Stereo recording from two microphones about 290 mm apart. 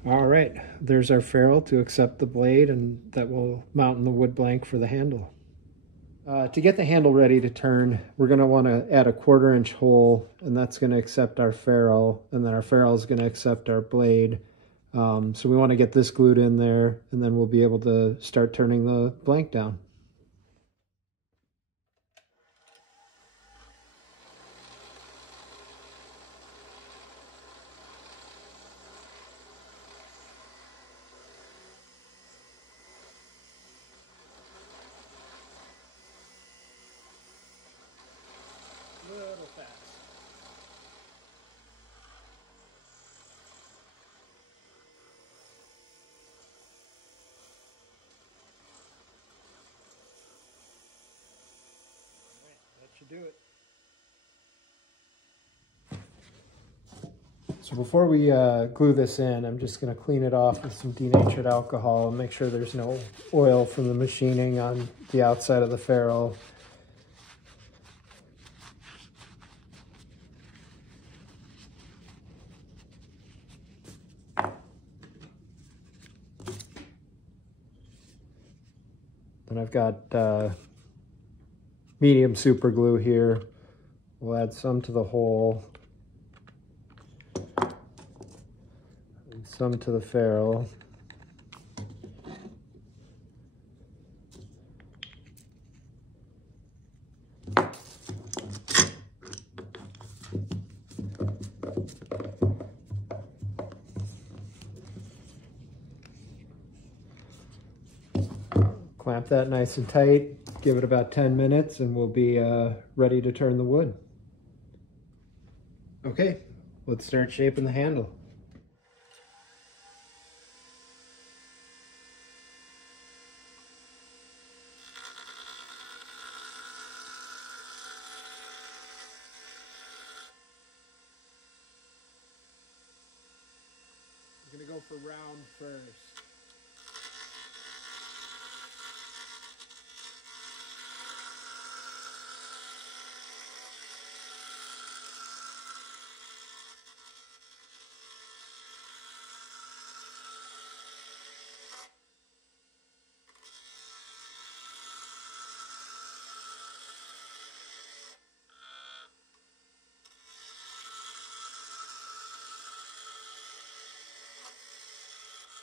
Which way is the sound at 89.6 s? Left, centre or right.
Centre.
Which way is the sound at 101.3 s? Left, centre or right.
Centre.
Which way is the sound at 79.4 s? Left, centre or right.
Centre.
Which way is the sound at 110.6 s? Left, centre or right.
Left.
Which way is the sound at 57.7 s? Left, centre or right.
Centre.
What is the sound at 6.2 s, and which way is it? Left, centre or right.
Speech, right.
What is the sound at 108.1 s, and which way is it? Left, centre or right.
Music, centre.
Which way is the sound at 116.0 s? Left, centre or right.
Left.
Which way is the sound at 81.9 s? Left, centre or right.
Centre.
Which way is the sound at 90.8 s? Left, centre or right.
Centre.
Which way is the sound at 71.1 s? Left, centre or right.
Centre.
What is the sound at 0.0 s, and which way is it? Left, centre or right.
Speech, right.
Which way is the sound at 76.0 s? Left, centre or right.
Centre.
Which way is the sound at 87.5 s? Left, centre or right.
Centre.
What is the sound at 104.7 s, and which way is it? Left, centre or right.
Music, centre.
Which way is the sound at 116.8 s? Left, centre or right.
Left.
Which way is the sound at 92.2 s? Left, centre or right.
Centre.